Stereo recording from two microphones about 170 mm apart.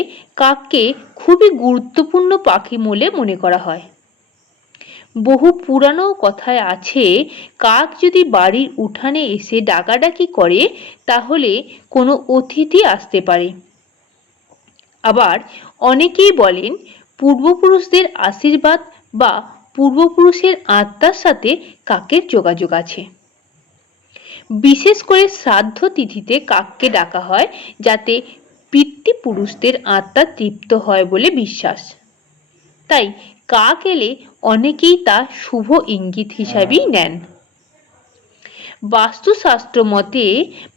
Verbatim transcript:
কাককে খুবই গুরুত্বপূর্ণ পাখি বলে মনে করা হয়। বহু পুরানো কথায় আছে, কাক যদি বাড়ির উঠানে এসে ডাকাডাকি করে তাহলে কোনো অতিথি আসতে পারে। আবার অনেকেই বলেন, পূর্বপুরুষদের আশীর্বাদ বা পূর্বপুরুষের আত্মার সাথে কাকের যোগাযোগ আছে। বিশেষ করে শ্রাদ্ধ তিথিতে কাককে ডাকা হয় যাতে পিতৃপুরুষদের আত্মা তৃপ্ত হয় বলে বিশ্বাস। তাই কাক এলে অনেকেই তা শুভ ইঙ্গিত হিসাবেই নেন। বাস্তুশাস্ত্র মতে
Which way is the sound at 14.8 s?
35° left (ahead or behind).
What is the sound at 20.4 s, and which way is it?
Speech, 35° left (ahead or behind).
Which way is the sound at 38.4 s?
30° left (ahead or behind).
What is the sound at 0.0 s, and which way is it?
Speech, 30° left (ahead or behind).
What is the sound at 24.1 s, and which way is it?
Speech, 30° left (ahead or behind).